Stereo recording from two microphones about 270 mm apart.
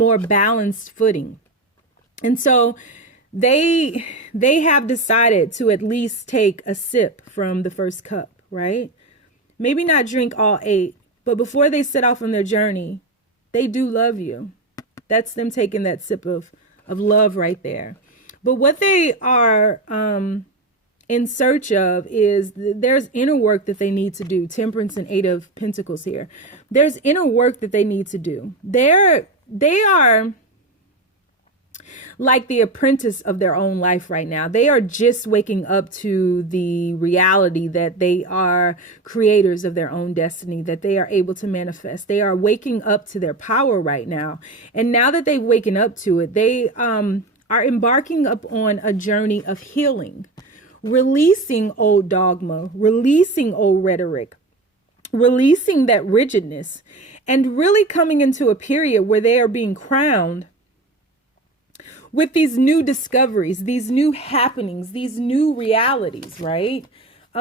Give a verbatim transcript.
more balanced footing. And so they they have decided to at least take a sip from the first cup, right? Maybe not drink all eight, but before they set off on their journey, they do love you. That's them taking that sip of, of love right there. But what they are um, in search of is th- there's inner work that they need to do. Temperance and Eight of Pentacles here. There's inner work that they need to do. They're, they are like the apprentice of their own life right now. They are just waking up to the reality that they are creators of their own destiny, that they are able to manifest. They are waking up to their power right now. And now that they've waken up to it, they um, are embarking upon a journey of healing, releasing old dogma, releasing old rhetoric, releasing that rigidness, and really coming into a period where they are being crowned with these new discoveries, these new happenings, these new realities, right?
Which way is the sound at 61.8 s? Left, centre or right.
Left.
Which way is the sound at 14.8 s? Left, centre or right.
Centre.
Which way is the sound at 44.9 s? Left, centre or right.
Left.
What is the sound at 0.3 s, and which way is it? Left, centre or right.
Speech, left.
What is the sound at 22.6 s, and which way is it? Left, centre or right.
Speech, left.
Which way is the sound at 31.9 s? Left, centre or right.
Left.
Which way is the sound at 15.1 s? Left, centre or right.
Left.